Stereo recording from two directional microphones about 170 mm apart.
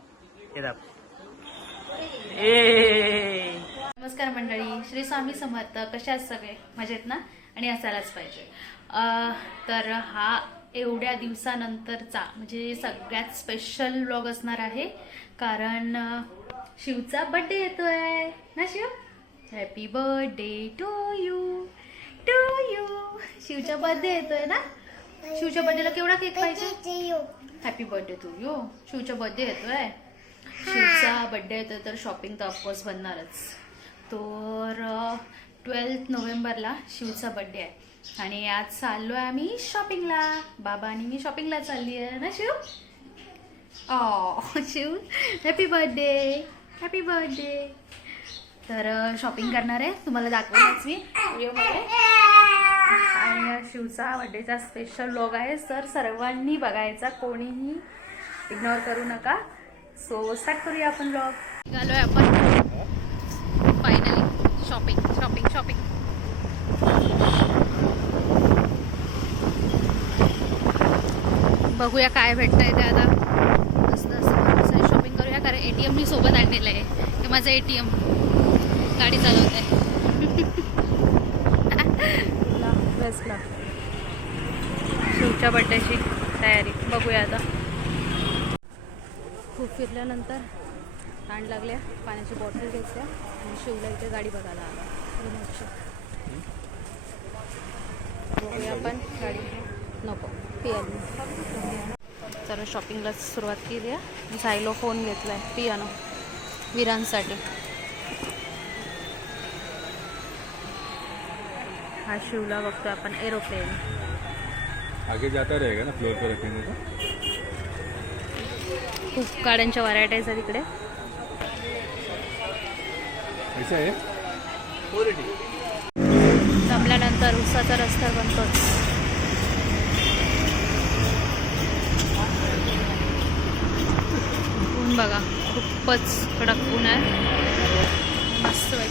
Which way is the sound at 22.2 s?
Centre (ahead or behind).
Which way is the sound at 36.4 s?
5° left (ahead or behind).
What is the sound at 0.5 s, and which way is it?
A man's voice, 15° left (ahead or behind).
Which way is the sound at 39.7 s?
15° left (ahead or behind).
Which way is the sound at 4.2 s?
Centre (ahead or behind).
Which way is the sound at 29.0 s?
10° left (ahead or behind).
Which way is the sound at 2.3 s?
10° left (ahead or behind).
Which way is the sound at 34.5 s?
10° left (ahead or behind).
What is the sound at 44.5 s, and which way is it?
A woman's voice, 5° left (ahead or behind).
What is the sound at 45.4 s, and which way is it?
A woman's voice, 20° left (ahead or behind).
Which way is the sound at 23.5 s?
Centre (ahead or behind).